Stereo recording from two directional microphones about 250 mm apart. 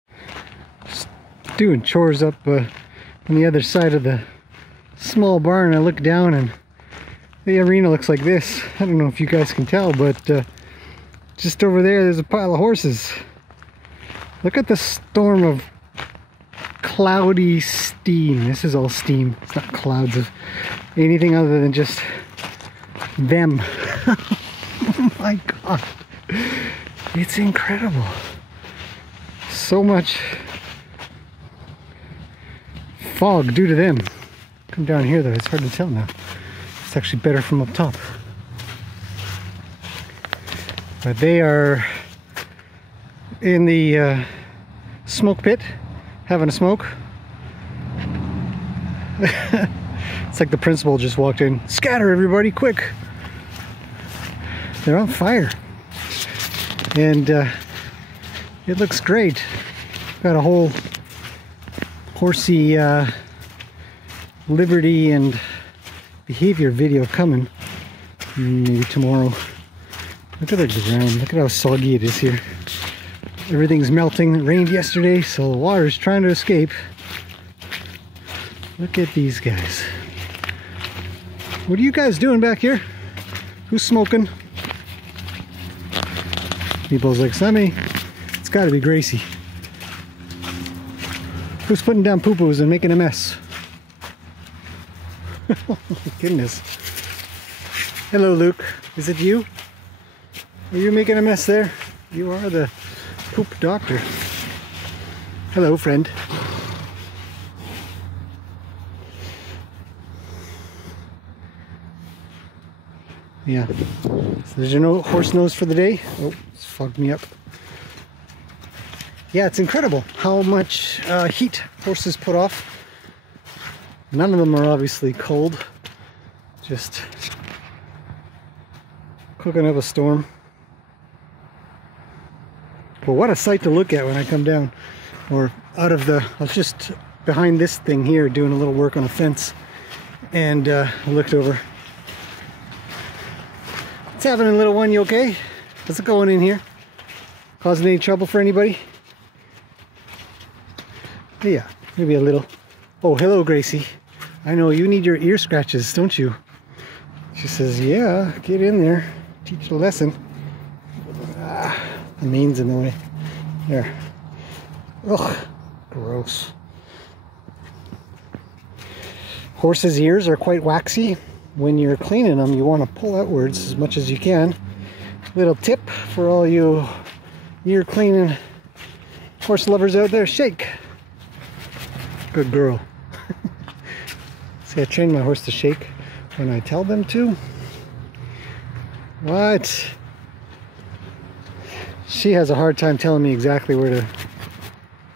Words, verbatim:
Just doing chores up uh, on the other side of the small barn. I look down and the arena looks like this. I don't know if you guys can tell, but uh, just over there there's a pile of horses. Look at the storm of cloudy steam. This is all steam. It's not clouds of anything other than just them. Oh my god. It's incredible. So much fog due to them. Come down here though, it's hard to tell now. It's actually better from up top. But they are in the uh, smoke pit, having a smoke. It's like the principal just walked in. Scatter everybody, quick! They're on fire. And uh, it looks great. Got a whole horsey uh, liberty and behavior video coming. Maybe tomorrow. Look at the ground. Look at how soggy it is here. Everything's melting. It rained yesterday, so the water's trying to escape. Look at these guys. What are you guys doing back here? Who's smoking? People's like, Sammy, it's got to be Gracie. Who's putting down poo-poos and making a mess? Oh my goodness. Hello, Luke. Is it you? Are you making a mess there? You are the poop doctor. Hello, friend. Yeah. So there's your no horse nose for the day. Oh, it's fogged me up. Yeah, it's incredible how much uh, heat horses put off. None of them are obviously cold. Just cooking up a storm. But what a sight to look at when I come down. Or out of the... I was just behind this thing here doing a little work on a fence. And uh, I looked over. What's happening, little one? You okay? How's it going in here? Causing any trouble for anybody? Yeah, maybe a little. Oh, hello, Gracie. I know you need your ear scratches, don't you? She says, yeah, get in there. Teach a lesson. Ah, the mane's in the way. There. Ugh, gross. Horses' ears are quite waxy. When you're cleaning them, you want to pull outwards as much as you can. Little tip for all you ear cleaning horse lovers out there, shake. Good girl. See, I train my horse to shake when I tell them to. What? She has a hard time telling me exactly where to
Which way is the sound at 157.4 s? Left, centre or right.
Centre.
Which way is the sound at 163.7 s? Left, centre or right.
Centre.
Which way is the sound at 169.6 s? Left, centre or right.
Centre.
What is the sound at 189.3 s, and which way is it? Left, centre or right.
Speech, centre.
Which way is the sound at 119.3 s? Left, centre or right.
Centre.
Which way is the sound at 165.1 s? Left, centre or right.
Centre.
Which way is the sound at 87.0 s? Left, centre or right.
Centre.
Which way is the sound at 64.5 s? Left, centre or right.
Centre.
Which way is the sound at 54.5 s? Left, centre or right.
Centre.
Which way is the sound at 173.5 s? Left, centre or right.
Centre.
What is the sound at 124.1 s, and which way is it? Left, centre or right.
Speech, centre.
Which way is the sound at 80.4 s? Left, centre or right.
Centre.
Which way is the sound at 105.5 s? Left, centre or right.
Centre.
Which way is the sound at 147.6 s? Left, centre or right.
Centre.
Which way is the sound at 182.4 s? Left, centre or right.
Centre.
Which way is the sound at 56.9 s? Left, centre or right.
Centre.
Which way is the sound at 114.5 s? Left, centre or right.
Centre.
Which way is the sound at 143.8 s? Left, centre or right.
Centre.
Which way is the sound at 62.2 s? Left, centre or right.
Centre.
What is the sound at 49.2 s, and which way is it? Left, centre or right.
Speech, centre.